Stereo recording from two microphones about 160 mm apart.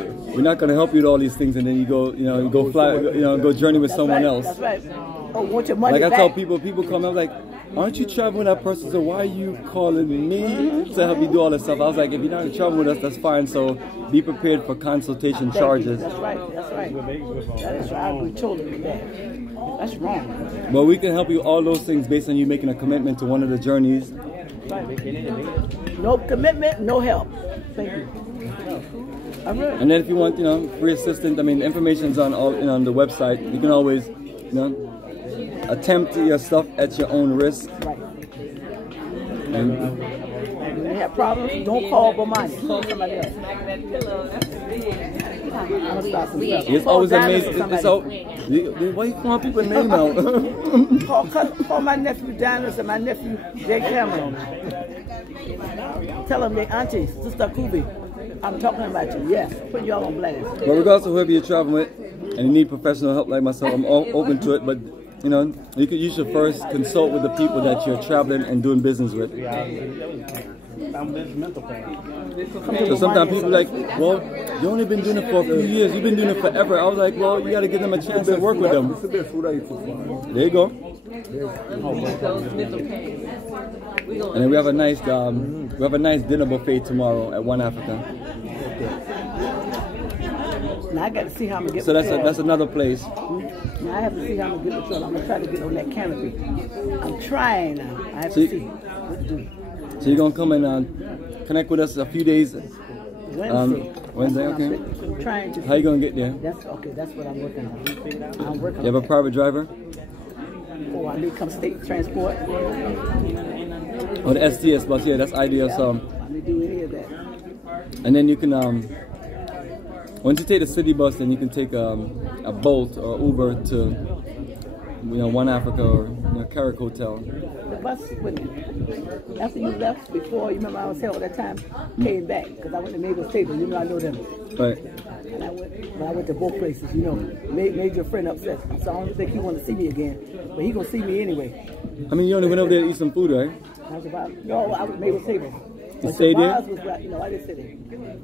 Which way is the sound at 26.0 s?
10° right (ahead or behind).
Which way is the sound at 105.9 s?
30° right (ahead or behind).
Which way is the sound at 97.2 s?
10° right (ahead or behind).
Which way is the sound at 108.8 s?
30° right (ahead or behind).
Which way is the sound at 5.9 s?
30° right (ahead or behind).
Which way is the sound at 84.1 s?
30° right (ahead or behind).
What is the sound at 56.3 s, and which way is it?
Speech, 15° right (ahead or behind).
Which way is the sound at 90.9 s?
40° left (ahead or behind).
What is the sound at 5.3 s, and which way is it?
A man's voice, 15° right (ahead or behind).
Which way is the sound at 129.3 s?
10° right (ahead or behind).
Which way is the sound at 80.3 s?
30° right (ahead or behind).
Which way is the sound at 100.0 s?
30° right (ahead or behind).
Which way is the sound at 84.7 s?
30° right (ahead or behind).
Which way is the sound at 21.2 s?
30° right (ahead or behind).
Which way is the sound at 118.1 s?
30° right (ahead or behind).